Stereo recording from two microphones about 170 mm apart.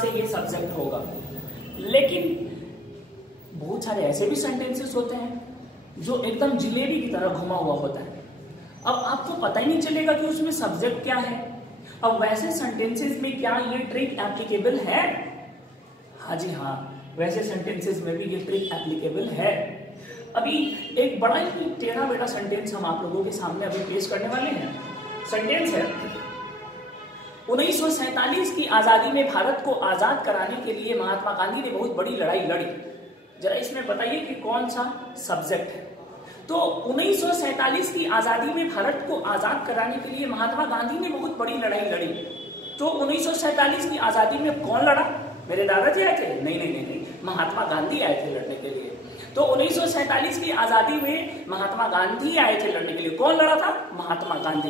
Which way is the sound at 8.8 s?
20° left (ahead or behind).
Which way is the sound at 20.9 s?
20° left (ahead or behind).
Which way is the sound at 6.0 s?
20° left (ahead or behind).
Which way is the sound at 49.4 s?
20° left (ahead or behind).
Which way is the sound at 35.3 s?
20° left (ahead or behind).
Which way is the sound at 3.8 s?
20° left (ahead or behind).